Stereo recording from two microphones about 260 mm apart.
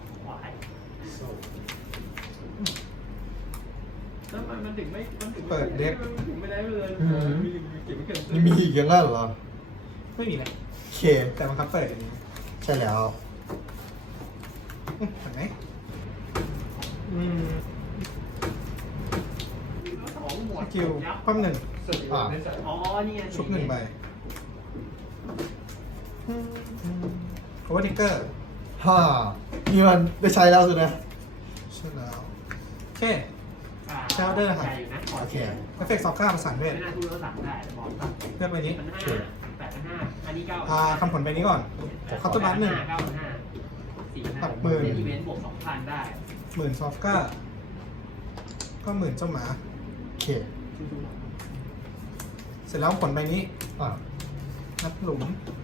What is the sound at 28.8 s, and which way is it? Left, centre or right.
Speech, right.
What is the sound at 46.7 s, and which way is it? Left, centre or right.
A man's voice, centre.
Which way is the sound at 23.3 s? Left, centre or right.
Centre.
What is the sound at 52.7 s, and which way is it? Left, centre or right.
A man's voice, centre.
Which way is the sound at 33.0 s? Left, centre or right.
Centre.